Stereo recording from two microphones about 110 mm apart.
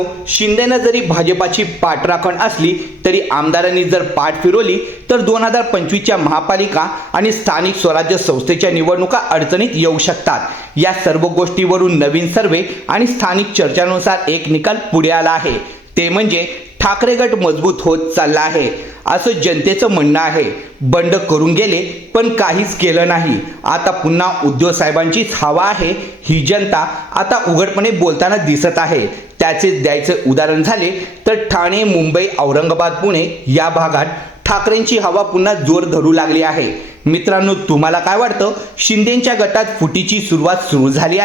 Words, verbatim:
शिंदेनं जरी भाजपाची पाठ राखण असली तरी आमदारांनी जर पाठ फिरवली तर दोन हजार पंचवीसच्या महापालिका आणि स्थानिक स्वराज्य संस्थेच्या निवडणुका अडचणीत येऊ शकतात। या सर्व गोष्टीवरून नवीन सर्वे आणि स्थानिक चर्चांनुसार एक निकाल पुढे आला आहे, ते म्हणजे ठाकरे गट मजबूत होत चालला आहे असं जनतेचं म्हणणं आहे। बंड करून गेले पण काहीच केलं नाही, आता पुन्हा उद्धव साहेबांचीच हवा आहे ही जनता आता उघडपणे बोलताना दिसत आहे। त्याचेच द्यायचे उदाहरण झाले तर ठाणे, मुंबई, औरंगाबाद, पुणे या भागात ठाकरेंची हवा पुन्हा जोर धरू लागली आहे। मित्रांनो, तुम्हाला काय वाटतं? शिंदेंच्या गटात फुटीची सुरुवात सुरू झाली आहे?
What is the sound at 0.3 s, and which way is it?
A man's voice, 15° right (ahead or behind).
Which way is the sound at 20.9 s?
20° right (ahead or behind).